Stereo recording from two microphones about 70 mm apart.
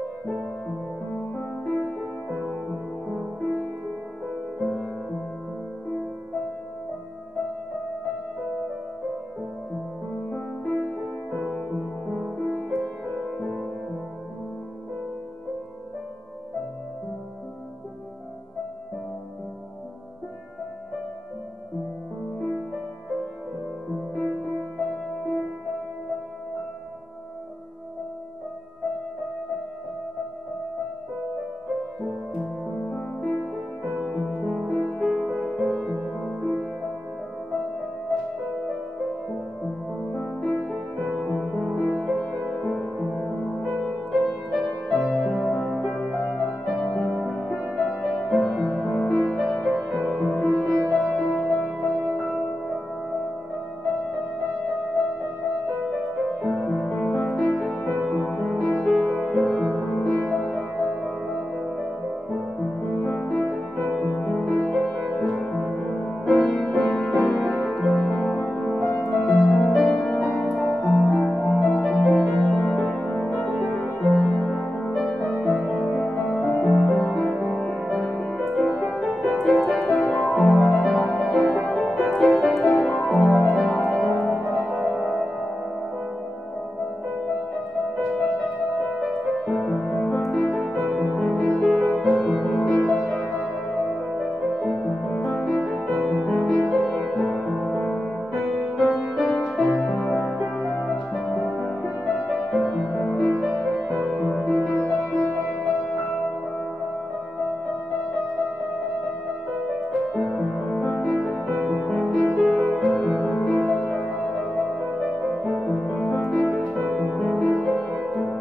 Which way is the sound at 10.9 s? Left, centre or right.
Centre.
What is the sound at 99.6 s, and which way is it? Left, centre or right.
Music, centre.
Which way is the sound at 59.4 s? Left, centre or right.
Centre.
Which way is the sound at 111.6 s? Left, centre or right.
Centre.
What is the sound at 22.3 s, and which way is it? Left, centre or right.
Music, centre.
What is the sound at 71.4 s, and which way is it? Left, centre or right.
Music, centre.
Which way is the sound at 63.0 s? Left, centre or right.
Centre.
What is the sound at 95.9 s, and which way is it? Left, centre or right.
Music, centre.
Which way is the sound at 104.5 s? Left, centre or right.
Left.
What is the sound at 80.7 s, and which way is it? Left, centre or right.
Music, centre.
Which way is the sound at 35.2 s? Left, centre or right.
Centre.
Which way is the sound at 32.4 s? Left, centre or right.
Centre.